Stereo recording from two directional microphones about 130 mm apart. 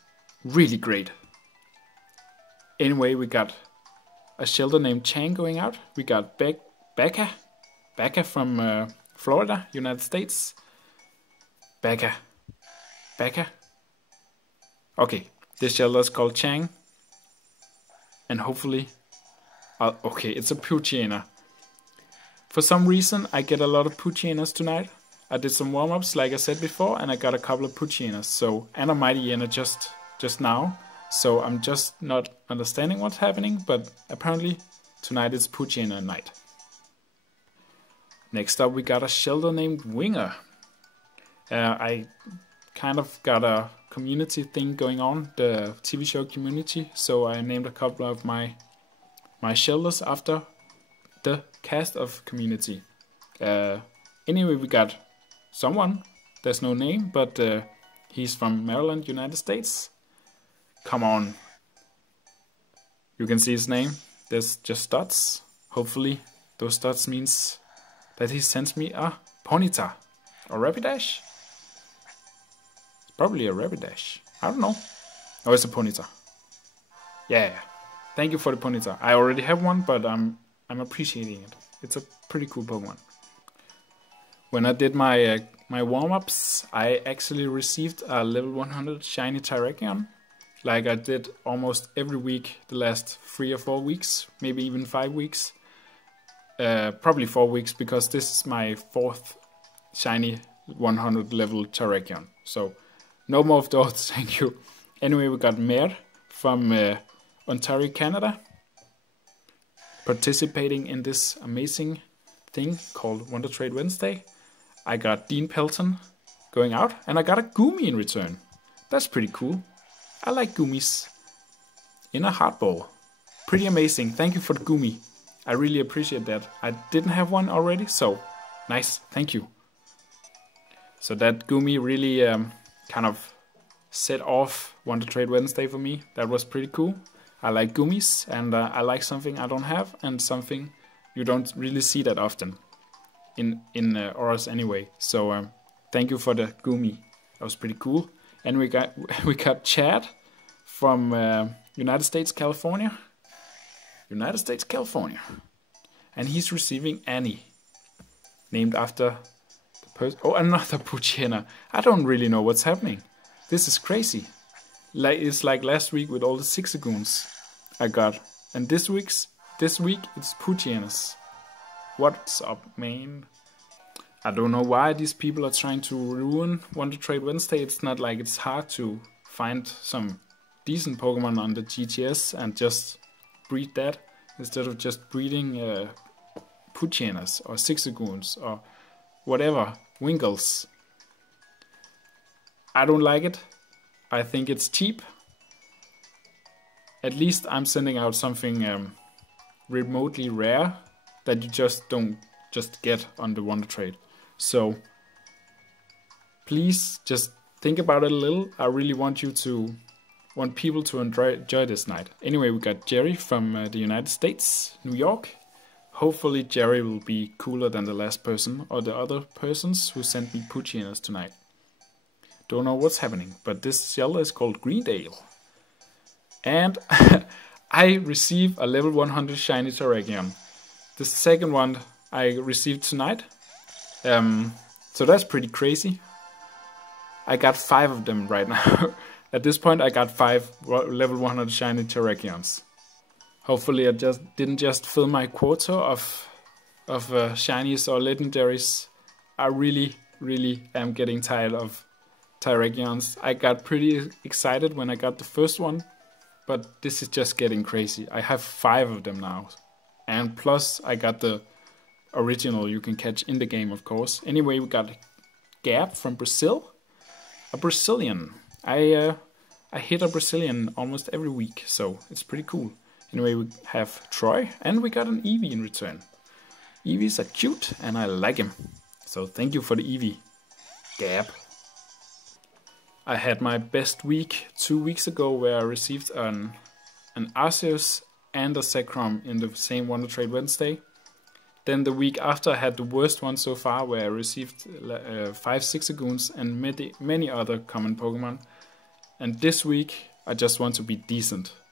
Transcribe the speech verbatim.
Really great. Anyway, we got a shelter named Chang going out. We got Be Becca. Becca from uh, Florida, United States. Becca. Becca. Okay, this shelter is called Chang. And hopefully... I'll, okay, it's a Poochyena. For some reason, I get a lot of Poochyenas tonight. I did some warm-ups, like I said before, and I got a couple of Poochyenas. So, and a Mighty Hyena just, just now. So I'm just not understanding what's happening, but apparently tonight it's Poochyenna night. Next up we got a shelter named Winger. Uh, I kind of got a community thing going on, the T V show community, so I named a couple of my my shelters after the cast of Community. Uh, anyway, we got someone, there's no name, but uh, he's from Maryland, United States. Come on. You can see his name. There's just dots. Hopefully those dots means that he sends me a Ponyta or Rapidash. It's probably a Rapidash. I don't know. Oh, it's a Ponyta. Yeah. Thank you for the Ponyta. I already have one, but I'm I'm appreciating it. It's a pretty cool Pokemon. When I did my uh, my warm-ups, I actually received a level one hundred shiny Terrakion. Like I did almost every week the last three or four weeks, maybe even five weeks. Uh, probably four weeks because this is my fourth shiny one hundred level Terrakion. So no more of those, thank you. Anyway, we got Mer from uh, Ontario, Canada, participating in this amazing thing called Wonder Trade Wednesday. I got Dean Pelton going out, and I got a Goomy in return. That's pretty cool. I like Goomies in a hardball. Pretty amazing. Thank you for the Goomy. I really appreciate that. I didn't have one already, so nice. Thank you. So that Goomy really um, kind of set off Wonder Trade Wednesday for me. That was pretty cool. I like Goomies, and uh, I like something I don't have and something you don't really see that often in in uh, Auras anyway. So um, thank you for the Goomy. That was pretty cool. And we got we got Chad from uh, United States, California. United States, California. And he's receiving Annie, named after Oh, another Poochyena. I don't really know what's happening. This is crazy. Like it's like last week with all the Zigzagoons I got, and this week's this week it's Poochyenas. What's up, man? I don't know why these people are trying to ruin Wonder Trade Wednesday. It's not like it's hard to find some decent Pokemon on the G T S and just breed that instead of just breeding uh, Poochyenas or Zigzagoons or whatever, Winkles. I don't like it. I think it's cheap. At least I'm sending out something um, remotely rare that you just don't just get on the Wonder Trade. So please just think about it a little. I really want you to want people to enjoy, enjoy this night. Anyway, we got Jerry from uh, the United States, New York. Hopefully Jerry will be cooler than the last person or the other persons who sent me Poochyenas tonight. Don't know what's happening, but this shelter is called Greendale. And I received a level one hundred shiny Terrakion. The second one I received tonight. Um, so that's pretty crazy. I got five of them right now. At this point I got five level one hundred shiny Terrakions. Hopefully I just didn't just fill my quota of, of uh, shinies or legendaries. I really, really am getting tired of Terrakions. I got pretty excited when I got the first one, but this is just getting crazy. I have five of them now, and plus I got the original you can catch in the game, of course. Anyway, we got Gab from Brazil, a Brazilian. I uh, I hit a Brazilian almost every week, so it's pretty cool. Anyway, we have Troy, and we got an Eevee in return. Eevees are cute, and I like him. So thank you for the Eevee, Gab. I had my best week two weeks ago where I received an, an Arceus and a Zekrom in the same Wonder Trade Wednesday. Then the week after I had the worst one so far where I received uh, five Zigzagoons and many, many other common Pokemon. And this week I just want to be decent.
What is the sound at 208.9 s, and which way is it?
Speech, 25° left (ahead or behind).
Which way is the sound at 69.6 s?
20° left (ahead or behind).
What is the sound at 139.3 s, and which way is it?
Speech, 25° left (ahead or behind).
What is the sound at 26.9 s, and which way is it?
Speech, 20° left (ahead or behind).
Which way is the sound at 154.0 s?
20° left (ahead or behind).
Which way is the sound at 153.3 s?
5° right (ahead or behind).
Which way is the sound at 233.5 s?
5° right (ahead or behind).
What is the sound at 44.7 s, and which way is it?
Speech, 40° left (ahead or behind).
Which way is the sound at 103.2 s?
25° left (ahead or behind).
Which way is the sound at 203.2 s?
40° left (ahead or behind).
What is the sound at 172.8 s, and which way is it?
Speech, 20° left (ahead or behind).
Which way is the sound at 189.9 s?
25° left (ahead or behind).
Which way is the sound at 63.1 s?
15° left (ahead or behind).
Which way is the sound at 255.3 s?
30° left (ahead or behind).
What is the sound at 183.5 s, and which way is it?
Speech, 10° left (ahead or behind).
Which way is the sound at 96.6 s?
Centre (ahead or behind).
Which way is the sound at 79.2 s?
5° left (ahead or behind).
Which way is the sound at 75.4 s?
25° left (ahead or behind).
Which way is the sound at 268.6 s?
25° left (ahead or behind).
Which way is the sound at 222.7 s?
20° left (ahead or behind).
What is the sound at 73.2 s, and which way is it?
Speech, 35° left (ahead or behind).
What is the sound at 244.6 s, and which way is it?
Speech, 20° left (ahead or behind).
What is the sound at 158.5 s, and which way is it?
Speech, 20° left (ahead or behind).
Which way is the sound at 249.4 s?
20° left (ahead or behind).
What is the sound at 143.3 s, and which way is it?
Speech, 5° left (ahead or behind).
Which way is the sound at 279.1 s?
20° left (ahead or behind).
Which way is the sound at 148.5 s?
50° left (ahead or behind).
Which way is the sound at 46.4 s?
35° left (ahead or behind).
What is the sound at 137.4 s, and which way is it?
Speech, 25° left (ahead or behind).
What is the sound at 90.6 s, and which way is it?
Speech, 5° left (ahead or behind).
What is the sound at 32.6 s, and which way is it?
Speech, 20° left (ahead or behind).